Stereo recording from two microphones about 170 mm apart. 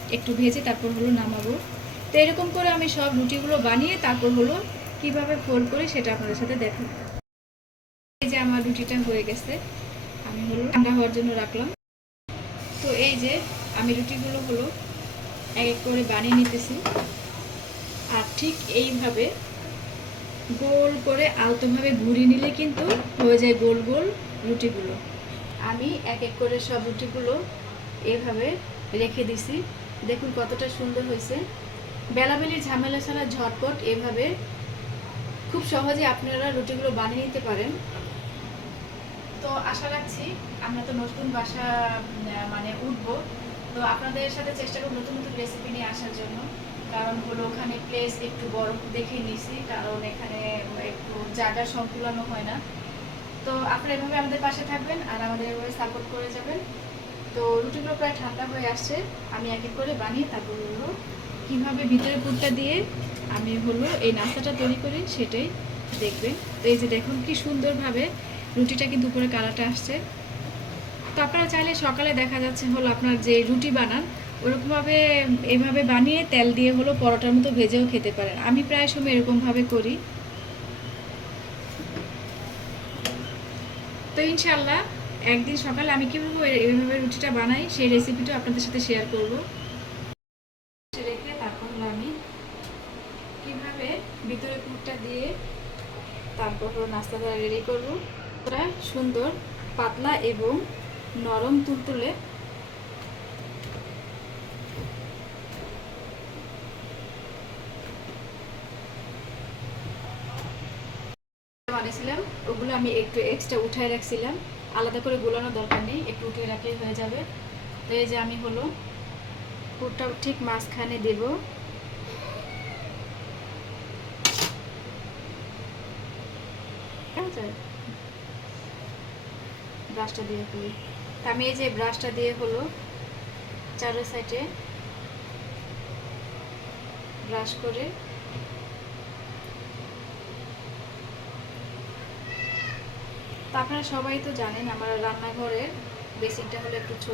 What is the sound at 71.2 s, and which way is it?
A woman's voice, 65° right (ahead or behind).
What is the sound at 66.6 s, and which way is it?
Speech, 70° right (ahead or behind).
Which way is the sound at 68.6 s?
55° right (ahead or behind).